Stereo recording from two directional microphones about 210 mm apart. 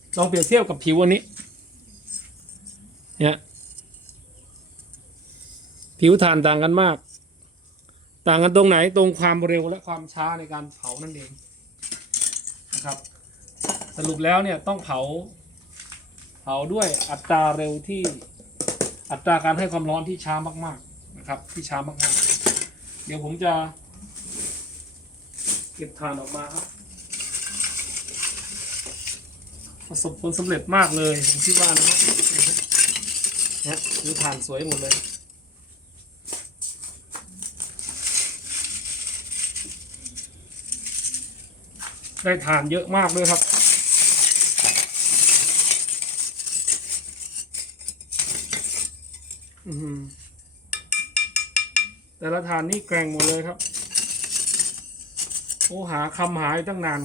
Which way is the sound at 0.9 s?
40° right (ahead or behind).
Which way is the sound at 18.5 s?
15° left (ahead or behind).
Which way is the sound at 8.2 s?
30° right (ahead or behind).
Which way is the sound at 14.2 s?
Centre (ahead or behind).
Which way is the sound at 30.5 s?
10° right (ahead or behind).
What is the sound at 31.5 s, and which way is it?
Cutlery, centre (ahead or behind).